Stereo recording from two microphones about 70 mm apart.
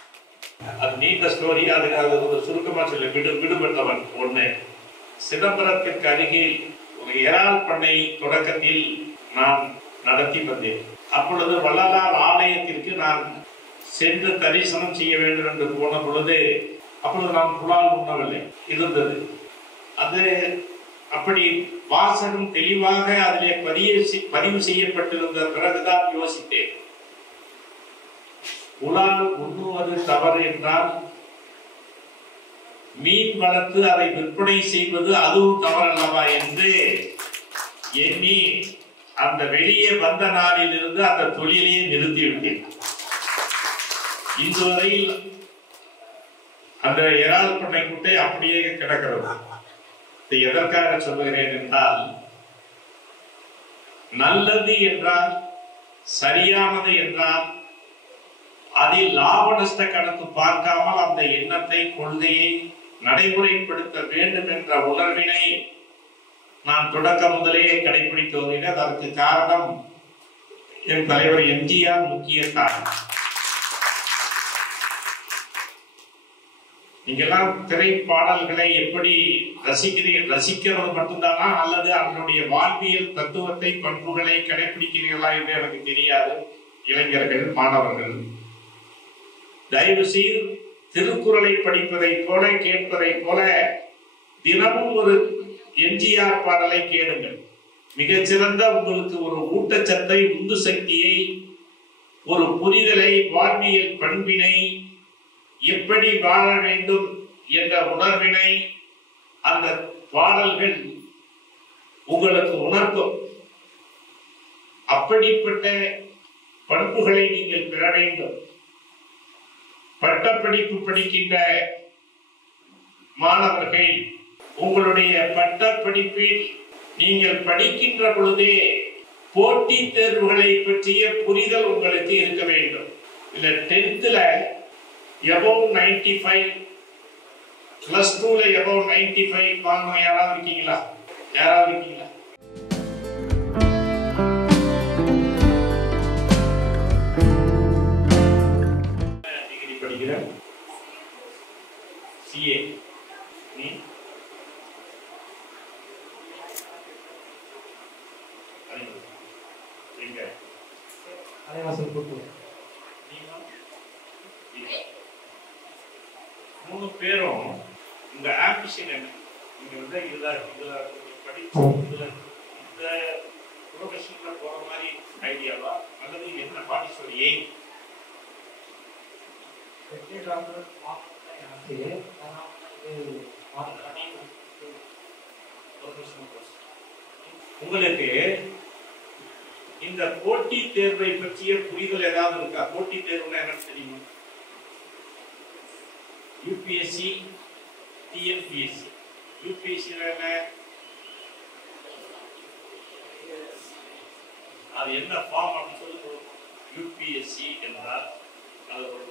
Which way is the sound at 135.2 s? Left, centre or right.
Left.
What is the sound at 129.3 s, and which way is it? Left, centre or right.
A man's voice, left.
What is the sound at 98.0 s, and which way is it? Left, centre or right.
A man's voice, left.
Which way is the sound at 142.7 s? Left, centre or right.
Centre.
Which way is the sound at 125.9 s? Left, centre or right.
Left.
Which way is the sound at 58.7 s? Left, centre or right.
Left.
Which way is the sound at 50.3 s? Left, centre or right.
Left.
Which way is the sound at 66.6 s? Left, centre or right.
Left.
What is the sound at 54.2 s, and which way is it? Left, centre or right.
A man's voice, left.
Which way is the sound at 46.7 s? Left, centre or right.
Left.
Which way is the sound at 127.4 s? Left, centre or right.
Left.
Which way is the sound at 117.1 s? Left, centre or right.
Left.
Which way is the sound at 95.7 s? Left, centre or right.
Left.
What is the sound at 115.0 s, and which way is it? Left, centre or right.
A man's voice, left.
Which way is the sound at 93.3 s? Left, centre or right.
Left.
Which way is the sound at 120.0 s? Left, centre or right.
Left.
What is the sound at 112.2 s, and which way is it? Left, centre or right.
A man's voice, left.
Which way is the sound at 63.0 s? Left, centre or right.
Left.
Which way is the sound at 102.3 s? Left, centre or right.
Left.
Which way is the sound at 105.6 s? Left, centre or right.
Left.